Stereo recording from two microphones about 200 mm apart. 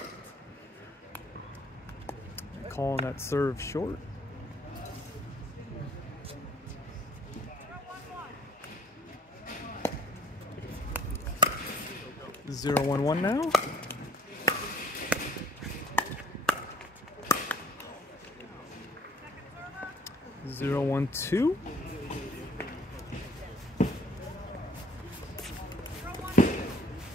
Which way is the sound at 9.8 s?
10° left (ahead or behind).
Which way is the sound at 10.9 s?
10° right (ahead or behind).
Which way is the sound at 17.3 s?
15° left (ahead or behind).